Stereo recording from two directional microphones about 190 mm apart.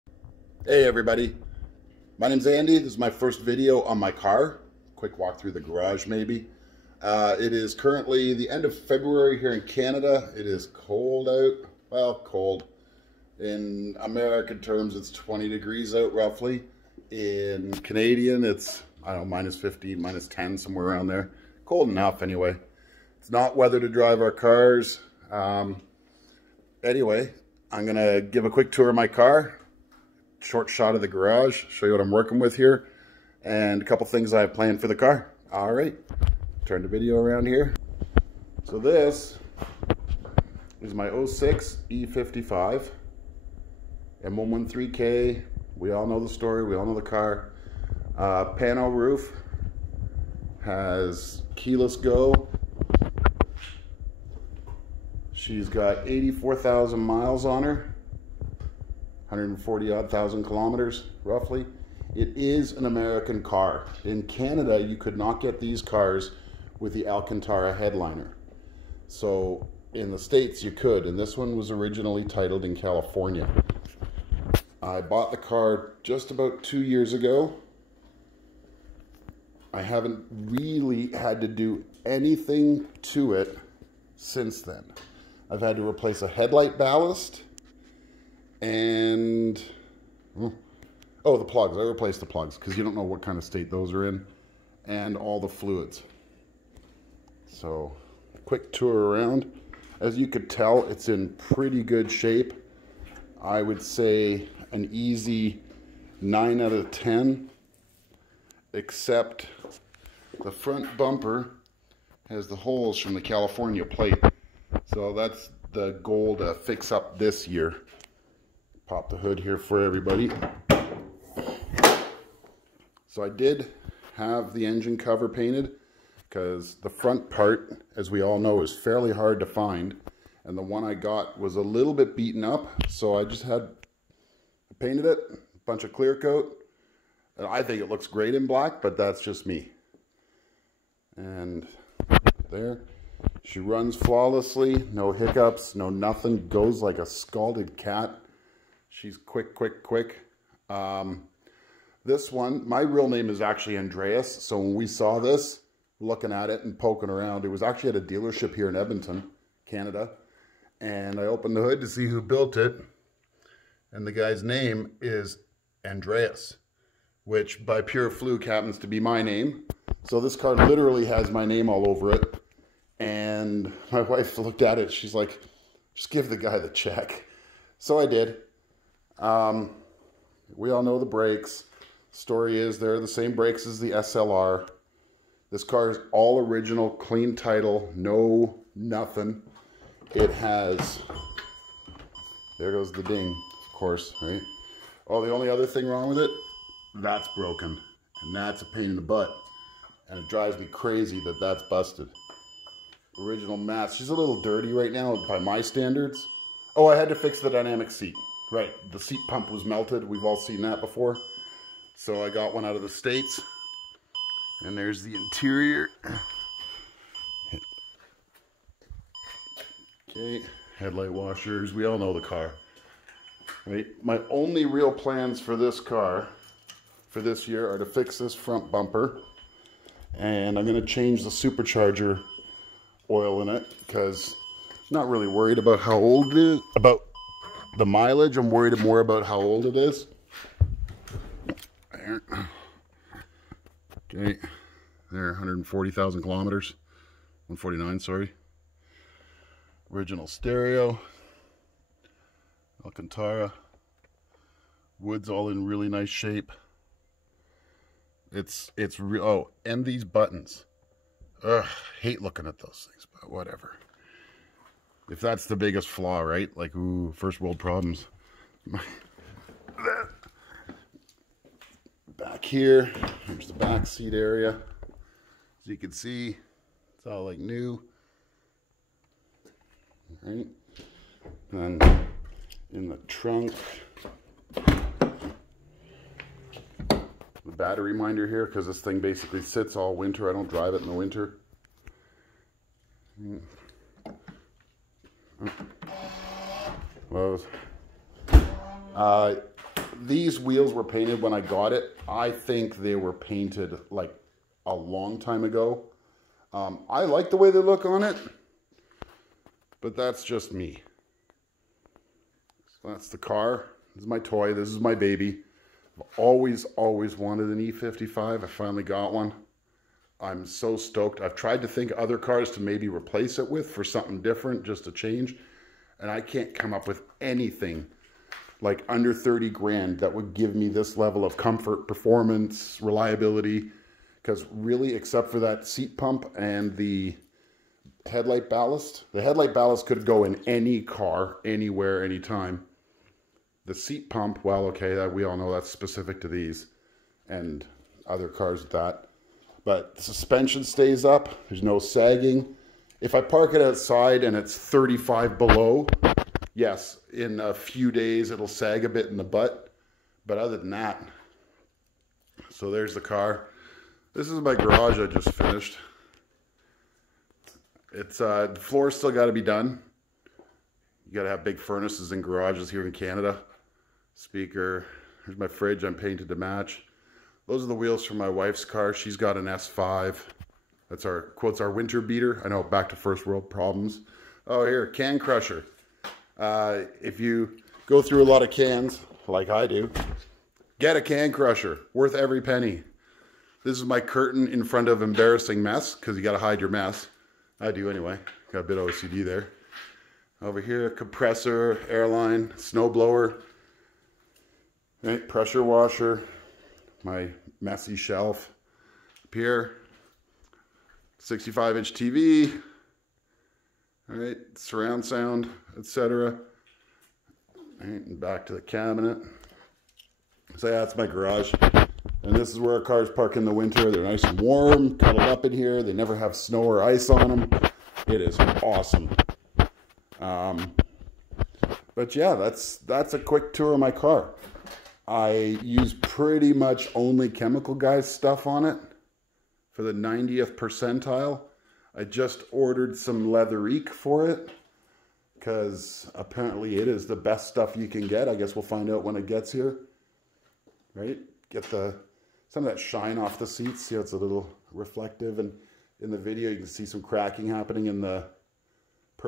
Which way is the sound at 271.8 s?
25° right (ahead or behind).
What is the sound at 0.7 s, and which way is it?
Speech, 20° right (ahead or behind).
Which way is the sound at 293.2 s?
5° right (ahead or behind).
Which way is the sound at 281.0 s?
35° right (ahead or behind).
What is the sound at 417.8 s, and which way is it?
Speech, 5° right (ahead or behind).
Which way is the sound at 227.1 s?
10° right (ahead or behind).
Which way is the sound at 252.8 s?
Centre (ahead or behind).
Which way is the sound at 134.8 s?
15° right (ahead or behind).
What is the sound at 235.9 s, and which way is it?
Speech, 5° right (ahead or behind).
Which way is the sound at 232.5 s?
30° right (ahead or behind).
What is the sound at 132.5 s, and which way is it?
Speech, 25° right (ahead or behind).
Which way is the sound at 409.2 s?
5° left (ahead or behind).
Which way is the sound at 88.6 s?
30° right (ahead or behind).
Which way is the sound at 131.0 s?
15° right (ahead or behind).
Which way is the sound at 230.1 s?
35° right (ahead or behind).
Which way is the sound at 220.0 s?
15° right (ahead or behind).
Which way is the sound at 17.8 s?
5° right (ahead or behind).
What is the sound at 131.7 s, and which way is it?
Speech, 5° right (ahead or behind).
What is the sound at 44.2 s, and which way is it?
Speech, 20° right (ahead or behind).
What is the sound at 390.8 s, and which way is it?
Speech, 5° right (ahead or behind).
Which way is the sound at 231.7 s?
45° right (ahead or behind).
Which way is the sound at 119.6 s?
40° right (ahead or behind).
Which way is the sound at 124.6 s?
5° right (ahead or behind).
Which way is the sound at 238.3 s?
15° right (ahead or behind).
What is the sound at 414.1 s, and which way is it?
Speech, centre (ahead or behind).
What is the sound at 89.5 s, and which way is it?
Speech, 30° right (ahead or behind).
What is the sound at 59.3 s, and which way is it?
Speech, 20° right (ahead or behind).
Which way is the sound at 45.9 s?
20° right (ahead or behind).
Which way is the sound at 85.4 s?
40° right (ahead or behind).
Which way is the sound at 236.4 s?
35° right (ahead or behind).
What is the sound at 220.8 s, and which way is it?
Speech, 5° left (ahead or behind).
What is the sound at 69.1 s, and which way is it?
Speech, 25° right (ahead or behind).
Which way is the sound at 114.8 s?
40° right (ahead or behind).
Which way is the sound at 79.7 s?
35° right (ahead or behind).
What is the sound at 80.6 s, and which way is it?
Speech, 20° right (ahead or behind).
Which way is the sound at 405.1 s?
15° right (ahead or behind).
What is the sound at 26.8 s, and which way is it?
Speech, 15° right (ahead or behind).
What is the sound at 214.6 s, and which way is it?
Speech, centre (ahead or behind).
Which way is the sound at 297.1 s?
10° right (ahead or behind).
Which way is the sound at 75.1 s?
25° right (ahead or behind).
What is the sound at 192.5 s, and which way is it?
Speech, 20° right (ahead or behind).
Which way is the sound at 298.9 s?
20° right (ahead or behind).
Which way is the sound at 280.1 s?
25° right (ahead or behind).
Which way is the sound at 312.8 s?
5° right (ahead or behind).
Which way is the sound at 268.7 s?
10° left (ahead or behind).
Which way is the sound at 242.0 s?
10° right (ahead or behind).